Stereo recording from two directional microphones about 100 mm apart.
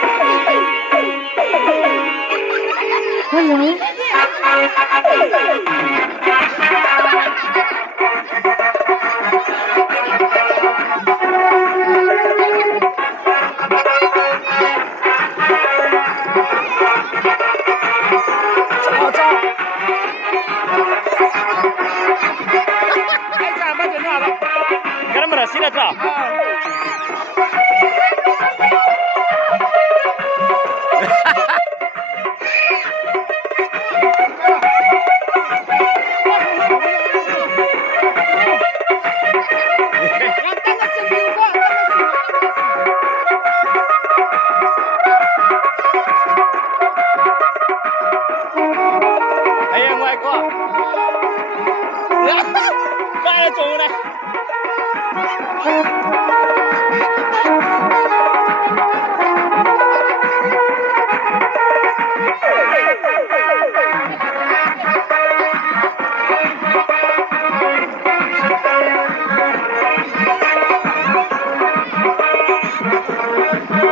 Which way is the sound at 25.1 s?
25° left (ahead or behind).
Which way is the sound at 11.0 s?
25° left (ahead or behind).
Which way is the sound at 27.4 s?
20° left (ahead or behind).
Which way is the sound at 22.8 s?
35° left (ahead or behind).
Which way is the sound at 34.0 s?
5° left (ahead or behind).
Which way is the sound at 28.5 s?
10° left (ahead or behind).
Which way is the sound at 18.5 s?
20° left (ahead or behind).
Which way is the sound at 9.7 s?
45° left (ahead or behind).